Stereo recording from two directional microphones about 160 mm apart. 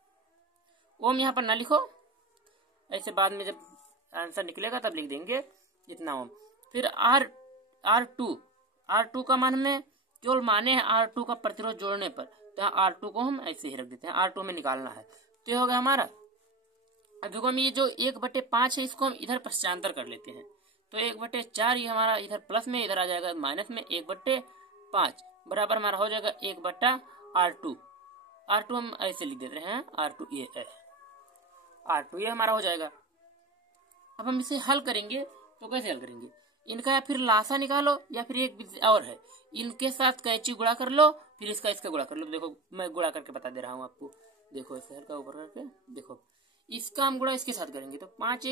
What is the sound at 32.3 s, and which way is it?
A woman's voice, 20° right (ahead or behind).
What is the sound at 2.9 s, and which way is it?
Speech, 25° right (ahead or behind).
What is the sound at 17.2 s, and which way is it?
Speech, 35° right (ahead or behind).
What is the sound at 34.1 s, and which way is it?
A woman's voice, 30° right (ahead or behind).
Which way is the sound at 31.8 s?
15° right (ahead or behind).